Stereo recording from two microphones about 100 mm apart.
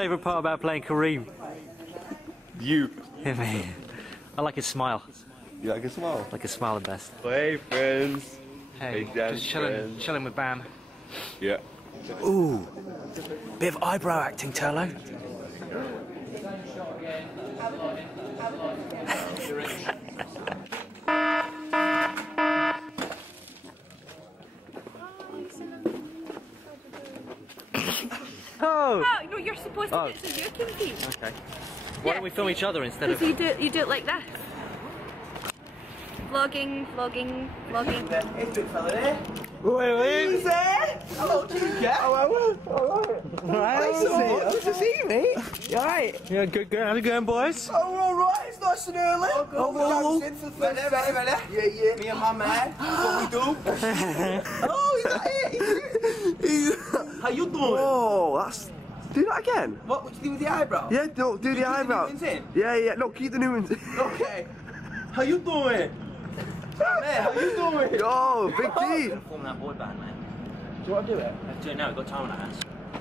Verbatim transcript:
Favourite part about playing Kareem? You. Me. I like his smile. You like his smile? Like his smile the best. Hey friends. Hey, hey just chilling, friends. chilling with Bam. Yeah. Ooh, bit of eyebrow acting, Turlo. Oh! Oh, no, you're supposed to oh. do it so you can see. Okay. Why yeah. don't we film each other instead of... you do, you do it like this. Vlogging, vlogging, vlogging. Hey, big fella there. Wait, wait. Who's there? Hello, Chica. Oh, alright. Nice to see you. Nice to see you, mate. You alright? Yeah, good girl. How's it going, boys? Oh, alright. It's nice and early. Oh, good. Oh, in for the first ready, ready, ready. Yeah, yeah. Me and my man. What we do. Oh, is that it? He's... How you doing? Oh, that's... Do that again. What? What you do with the eyebrow? Yeah, do, do the eyebrow. Keep the new ones in? Yeah, yeah. No, keep the new ones in. Okay. How you doing? Man, how you doing? Yo, Big D. I'm gonna form that boy band, man. Do you want to do it? Let's do it now. We've got time on our hands.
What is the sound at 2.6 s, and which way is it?
Speech, centre (ahead or behind).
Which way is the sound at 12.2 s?
30° left (ahead or behind).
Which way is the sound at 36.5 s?
Centre (ahead or behind).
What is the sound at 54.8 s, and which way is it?
Whimper, centre (ahead or behind).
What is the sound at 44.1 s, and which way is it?
Speech, 20° left (ahead or behind).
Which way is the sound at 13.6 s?
Centre (ahead or behind).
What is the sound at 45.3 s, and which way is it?
Speech, centre (ahead or behind).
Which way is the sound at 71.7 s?
Centre (ahead or behind).